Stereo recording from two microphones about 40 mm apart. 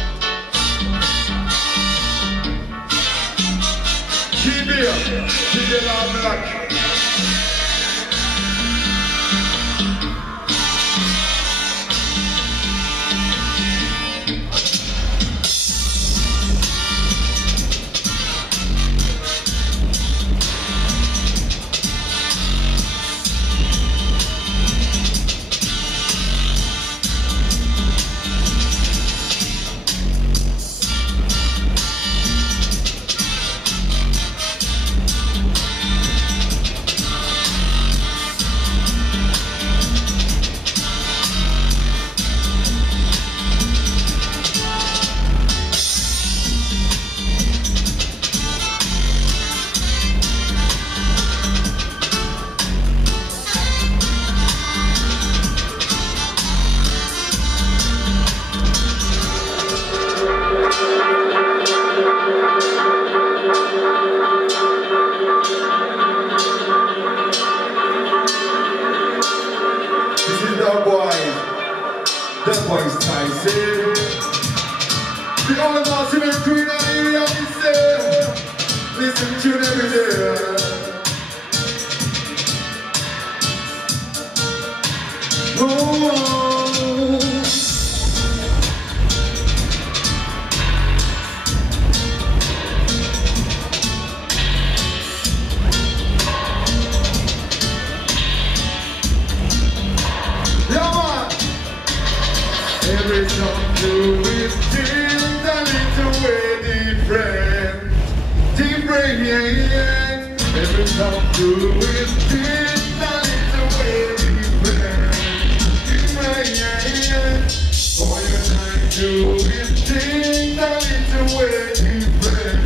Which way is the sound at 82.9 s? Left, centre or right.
Centre.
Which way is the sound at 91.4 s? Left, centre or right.
Centre.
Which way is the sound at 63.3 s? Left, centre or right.
Centre.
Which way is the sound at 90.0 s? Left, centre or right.
Centre.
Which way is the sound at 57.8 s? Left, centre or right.
Centre.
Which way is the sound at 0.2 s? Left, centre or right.
Right.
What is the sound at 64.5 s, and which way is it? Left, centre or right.
Music, centre.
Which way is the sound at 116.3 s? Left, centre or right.
Centre.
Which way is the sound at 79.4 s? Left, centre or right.
Centre.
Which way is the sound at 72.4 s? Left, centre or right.
Centre.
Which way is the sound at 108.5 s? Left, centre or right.
Centre.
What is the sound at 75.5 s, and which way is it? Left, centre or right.
Music, centre.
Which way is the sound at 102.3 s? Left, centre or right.
Centre.